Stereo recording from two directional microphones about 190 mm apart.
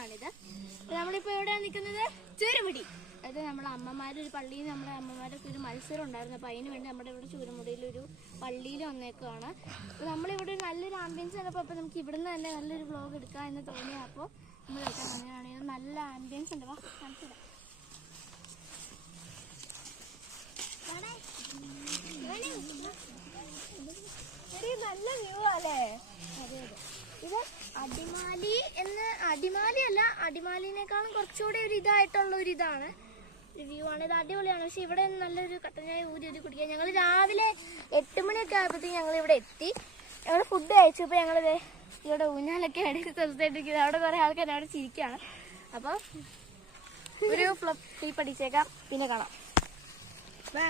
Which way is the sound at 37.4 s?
25° left (ahead or behind).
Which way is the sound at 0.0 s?
Centre (ahead or behind).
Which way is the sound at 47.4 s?
15° right (ahead or behind).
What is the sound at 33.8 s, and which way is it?
Speech, 55° left (ahead or behind).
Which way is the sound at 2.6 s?
15° left (ahead or behind).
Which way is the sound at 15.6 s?
5° right (ahead or behind).